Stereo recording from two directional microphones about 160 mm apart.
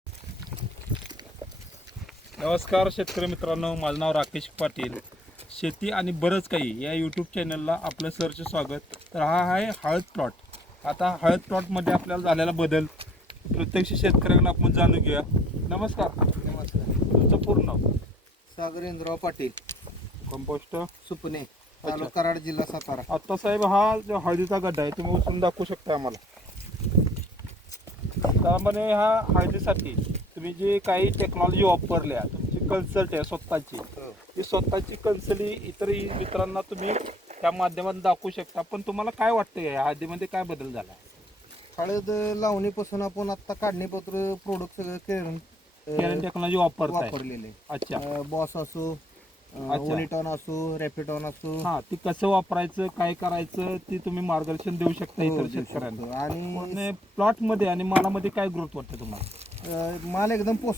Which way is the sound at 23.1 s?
5° right (ahead or behind).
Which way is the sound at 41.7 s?
20° left (ahead or behind).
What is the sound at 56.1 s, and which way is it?
Speech, 20° left (ahead or behind).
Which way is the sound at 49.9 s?
15° left (ahead or behind).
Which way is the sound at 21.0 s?
25° left (ahead or behind).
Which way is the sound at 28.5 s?
10° right (ahead or behind).